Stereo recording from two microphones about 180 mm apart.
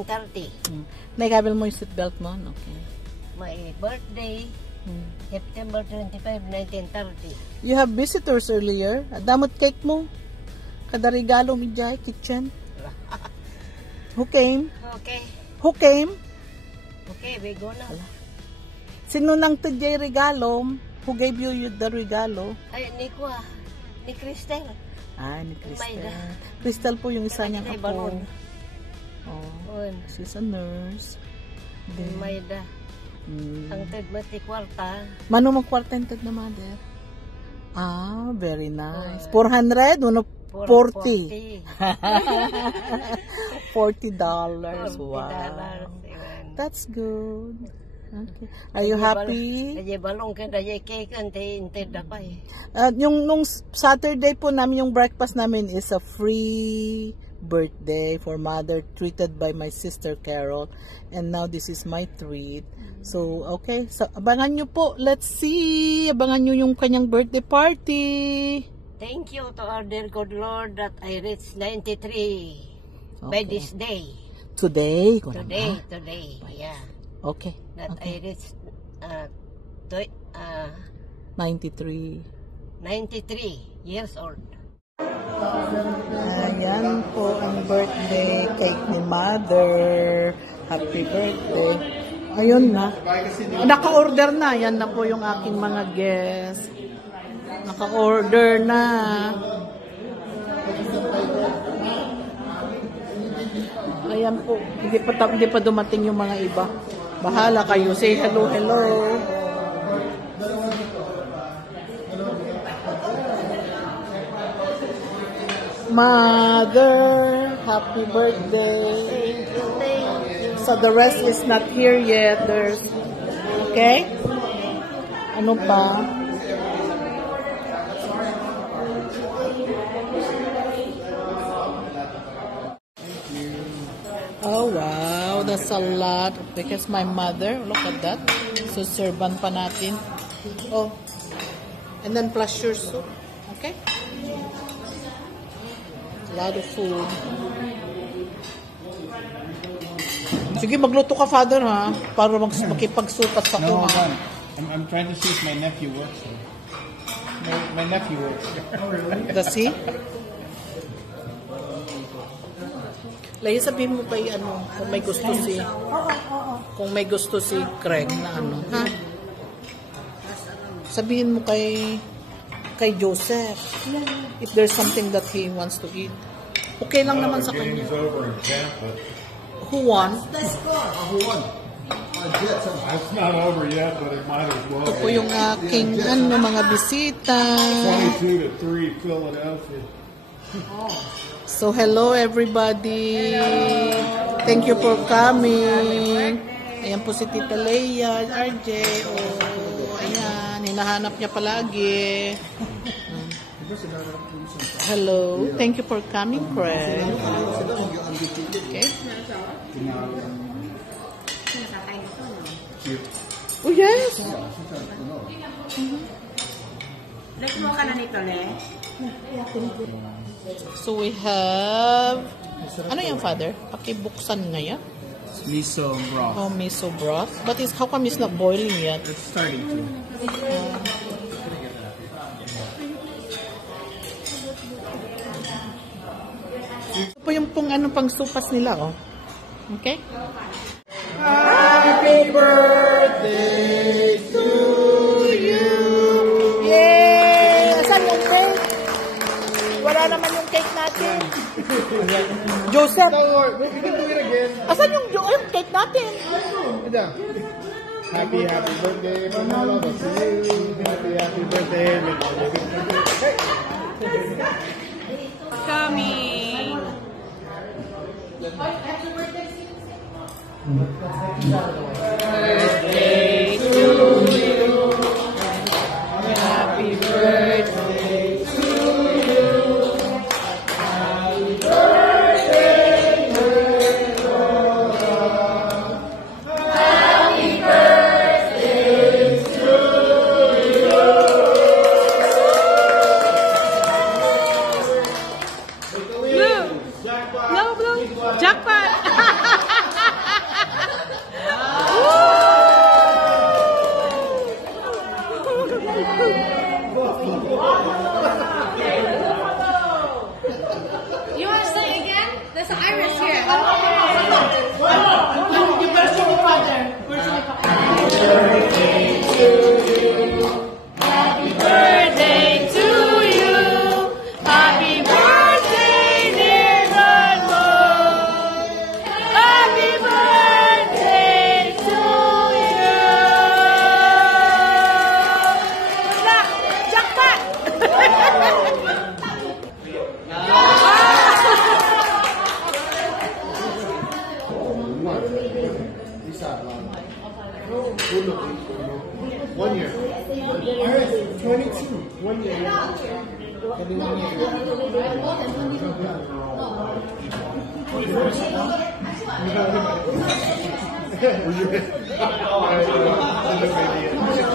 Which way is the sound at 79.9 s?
Centre (ahead or behind).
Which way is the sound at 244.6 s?
20° right (ahead or behind).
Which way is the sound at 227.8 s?
Centre (ahead or behind).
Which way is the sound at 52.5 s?
15° right (ahead or behind).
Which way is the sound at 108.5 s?
15° right (ahead or behind).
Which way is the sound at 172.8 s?
15° right (ahead or behind).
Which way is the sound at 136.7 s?
5° left (ahead or behind).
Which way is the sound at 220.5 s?
Centre (ahead or behind).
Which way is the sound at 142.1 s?
5° left (ahead or behind).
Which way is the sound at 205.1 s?
10° left (ahead or behind).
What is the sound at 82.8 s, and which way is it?
Speech, centre (ahead or behind).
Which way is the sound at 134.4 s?
10° right (ahead or behind).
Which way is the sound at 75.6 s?
Centre (ahead or behind).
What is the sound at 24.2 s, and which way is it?
Speech, centre (ahead or behind).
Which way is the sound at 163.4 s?
Centre (ahead or behind).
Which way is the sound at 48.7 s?
20° right (ahead or behind).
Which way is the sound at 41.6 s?
10° right (ahead or behind).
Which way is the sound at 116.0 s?
20° left (ahead or behind).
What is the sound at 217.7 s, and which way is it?
Speech, 70° left (ahead or behind).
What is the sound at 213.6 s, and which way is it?
A woman's voice, 10° left (ahead or behind).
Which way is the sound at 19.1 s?
15° right (ahead or behind).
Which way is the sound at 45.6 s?
Centre (ahead or behind).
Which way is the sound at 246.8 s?
25° left (ahead or behind).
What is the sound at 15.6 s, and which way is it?
Speech, 15° right (ahead or behind).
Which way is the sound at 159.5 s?
Centre (ahead or behind).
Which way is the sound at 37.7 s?
20° right (ahead or behind).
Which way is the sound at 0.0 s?
Centre (ahead or behind).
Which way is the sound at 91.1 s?
20° left (ahead or behind).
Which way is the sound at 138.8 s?
Centre (ahead or behind).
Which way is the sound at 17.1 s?
Centre (ahead or behind).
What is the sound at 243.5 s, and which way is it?
Chant, 15° left (ahead or behind).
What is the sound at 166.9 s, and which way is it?
A woman's voice, centre (ahead or behind).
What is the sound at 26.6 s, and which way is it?
Snicker, 15° right (ahead or behind).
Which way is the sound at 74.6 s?
25° right (ahead or behind).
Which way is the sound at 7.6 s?
20° right (ahead or behind).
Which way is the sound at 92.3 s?
15° left (ahead or behind).